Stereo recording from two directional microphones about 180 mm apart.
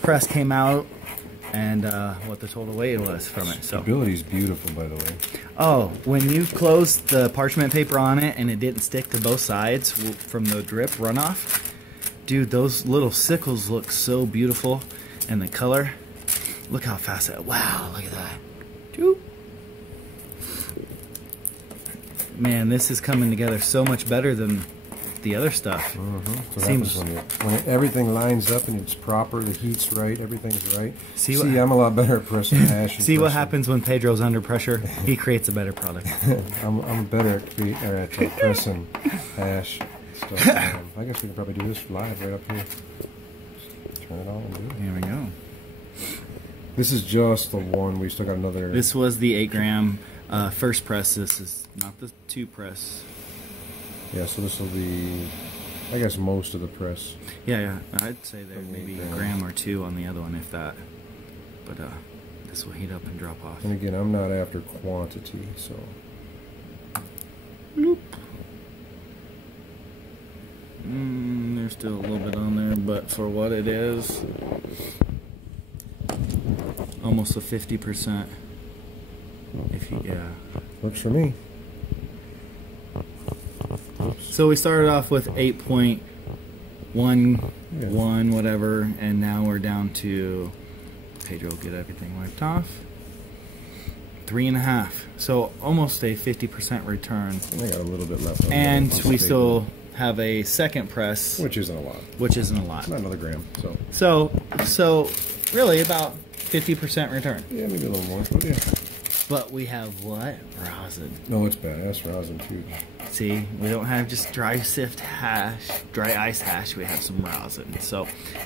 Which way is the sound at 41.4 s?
35° left (ahead or behind).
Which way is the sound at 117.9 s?
10° right (ahead or behind).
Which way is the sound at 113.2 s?
10° right (ahead or behind).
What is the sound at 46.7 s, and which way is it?
Speech, 40° left (ahead or behind).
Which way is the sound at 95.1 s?
10° right (ahead or behind).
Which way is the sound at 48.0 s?
40° left (ahead or behind).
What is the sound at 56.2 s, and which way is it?
Speech, 25° left (ahead or behind).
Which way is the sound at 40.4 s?
10° right (ahead or behind).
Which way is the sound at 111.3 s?
45° left (ahead or behind).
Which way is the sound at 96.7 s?
20° right (ahead or behind).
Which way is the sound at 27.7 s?
35° left (ahead or behind).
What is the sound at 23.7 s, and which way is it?
Speech, 5° right (ahead or behind).